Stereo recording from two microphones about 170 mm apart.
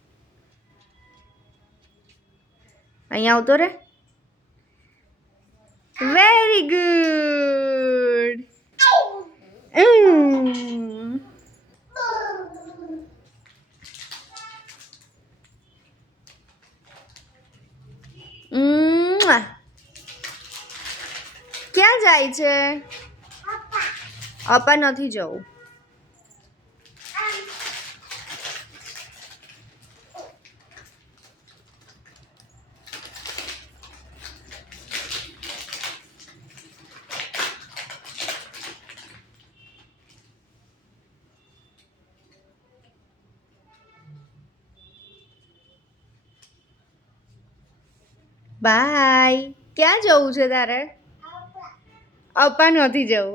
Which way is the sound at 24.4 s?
15° left (ahead or behind).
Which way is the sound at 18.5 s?
25° left (ahead or behind).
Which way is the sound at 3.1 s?
10° left (ahead or behind).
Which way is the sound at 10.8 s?
10° left (ahead or behind).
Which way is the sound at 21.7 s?
15° left (ahead or behind).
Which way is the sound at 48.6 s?
15° left (ahead or behind).